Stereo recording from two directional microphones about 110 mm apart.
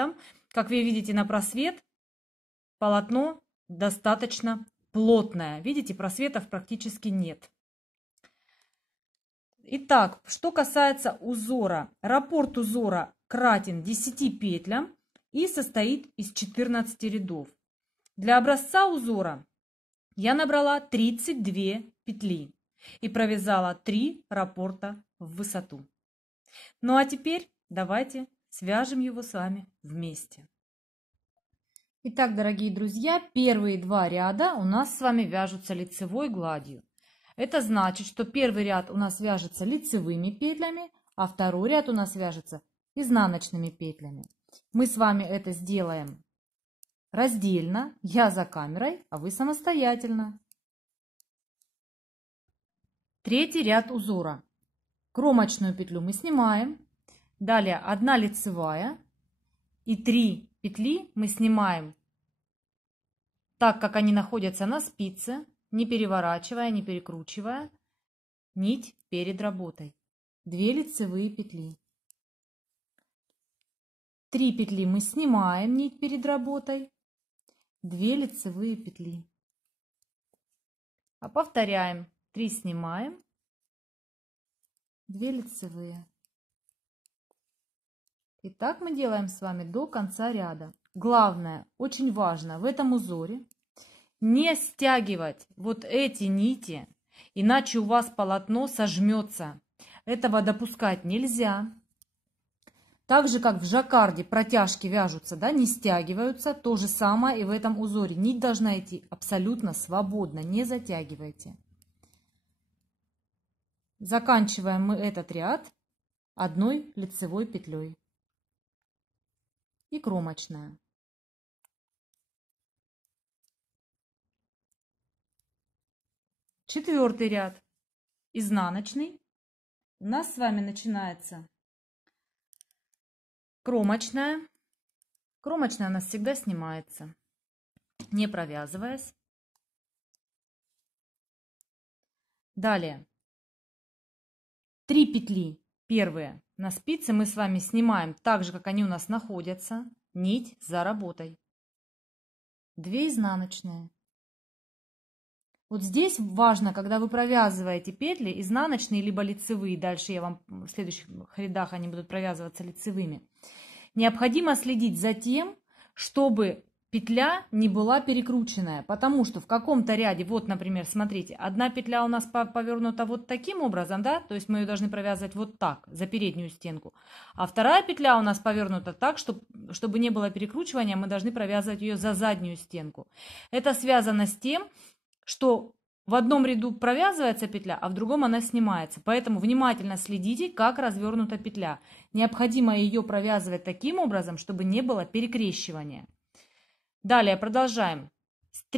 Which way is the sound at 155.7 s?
40° right (ahead or behind).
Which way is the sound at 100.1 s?
30° right (ahead or behind).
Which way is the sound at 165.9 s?
10° right (ahead or behind).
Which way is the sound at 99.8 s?
15° right (ahead or behind).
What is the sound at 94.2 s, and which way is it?
A woman's voice, 15° right (ahead or behind).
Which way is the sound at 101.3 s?
25° right (ahead or behind).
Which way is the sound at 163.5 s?
25° right (ahead or behind).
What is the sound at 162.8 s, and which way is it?
Speech, 20° right (ahead or behind).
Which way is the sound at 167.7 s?
40° right (ahead or behind).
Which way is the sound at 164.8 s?
30° right (ahead or behind).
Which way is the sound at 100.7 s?
10° right (ahead or behind).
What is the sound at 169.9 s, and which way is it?
Speech, 15° right (ahead or behind).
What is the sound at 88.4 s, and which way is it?
Speech, 35° right (ahead or behind).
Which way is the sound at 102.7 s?
40° right (ahead or behind).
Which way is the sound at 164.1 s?
10° right (ahead or behind).